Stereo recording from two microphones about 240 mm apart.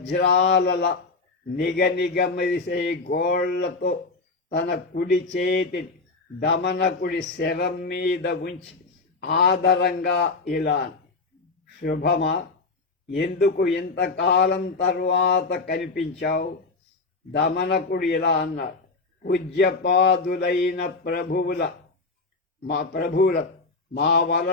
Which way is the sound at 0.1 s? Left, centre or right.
Left.